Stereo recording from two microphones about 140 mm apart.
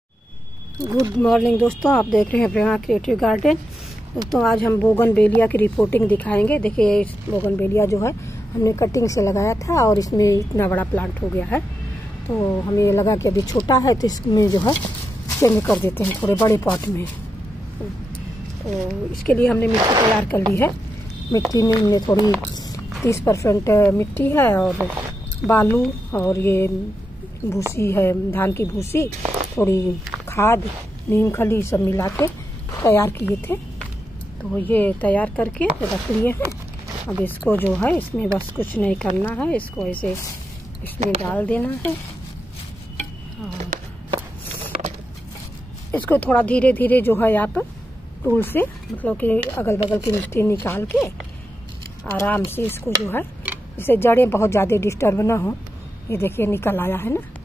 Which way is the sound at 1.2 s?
5° left (ahead or behind).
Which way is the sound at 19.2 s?
10° left (ahead or behind).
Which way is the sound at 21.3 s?
25° left (ahead or behind).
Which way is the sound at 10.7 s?
10° left (ahead or behind).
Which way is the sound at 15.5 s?
15° left (ahead or behind).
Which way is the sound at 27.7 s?
20° left (ahead or behind).